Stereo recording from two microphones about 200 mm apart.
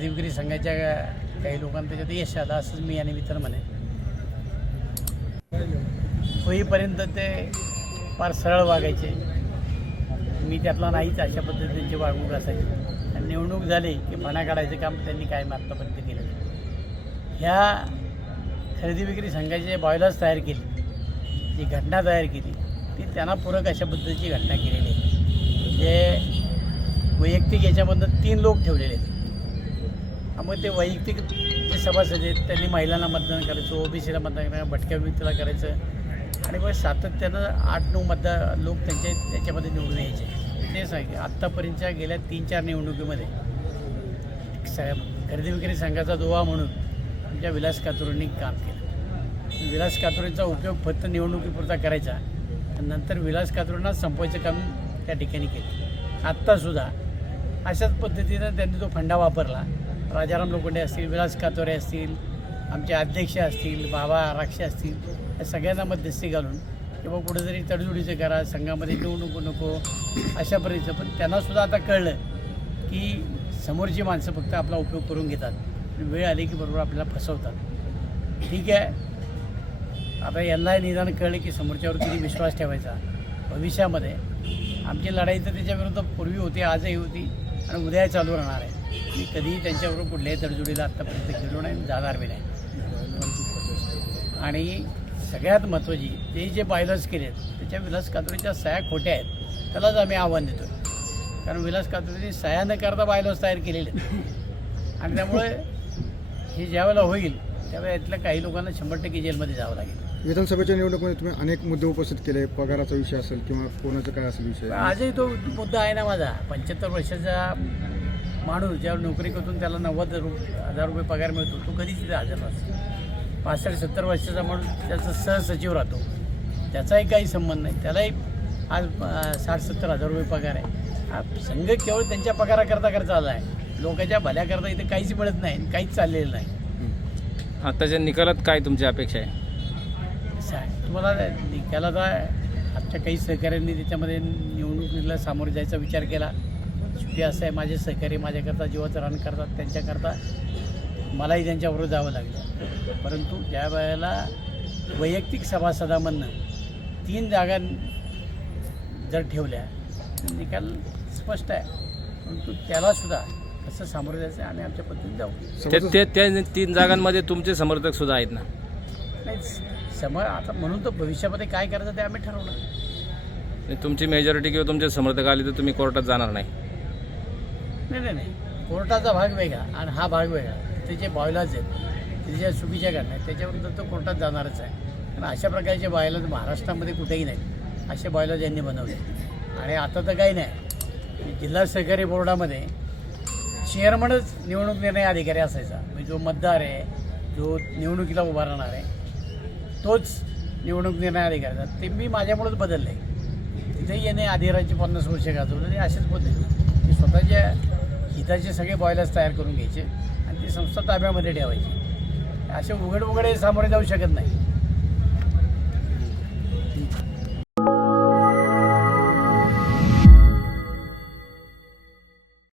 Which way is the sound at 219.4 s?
Centre (ahead or behind).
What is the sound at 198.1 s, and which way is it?
Speech, 5° right (ahead or behind).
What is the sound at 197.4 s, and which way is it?
Speech, 15° right (ahead or behind).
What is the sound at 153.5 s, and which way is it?
Speech, centre (ahead or behind).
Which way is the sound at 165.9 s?
10° right (ahead or behind).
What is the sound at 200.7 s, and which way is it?
Speech, 5° right (ahead or behind).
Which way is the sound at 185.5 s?
15° right (ahead or behind).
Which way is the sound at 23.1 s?
Centre (ahead or behind).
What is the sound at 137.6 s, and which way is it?
Speech, 5° right (ahead or behind).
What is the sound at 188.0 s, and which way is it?
Speech, 5° right (ahead or behind).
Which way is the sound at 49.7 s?
Centre (ahead or behind).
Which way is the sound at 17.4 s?
5° right (ahead or behind).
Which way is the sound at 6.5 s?
5° right (ahead or behind).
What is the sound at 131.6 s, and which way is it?
Speech, centre (ahead or behind).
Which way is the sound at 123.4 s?
5° right (ahead or behind).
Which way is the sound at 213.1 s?
Centre (ahead or behind).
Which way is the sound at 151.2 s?
5° right (ahead or behind).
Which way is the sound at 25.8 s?
Centre (ahead or behind).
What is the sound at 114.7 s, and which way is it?
Speech, 5° right (ahead or behind).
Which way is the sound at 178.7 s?
Centre (ahead or behind).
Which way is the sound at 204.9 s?
5° right (ahead or behind).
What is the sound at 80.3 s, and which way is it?
Speech, 5° right (ahead or behind).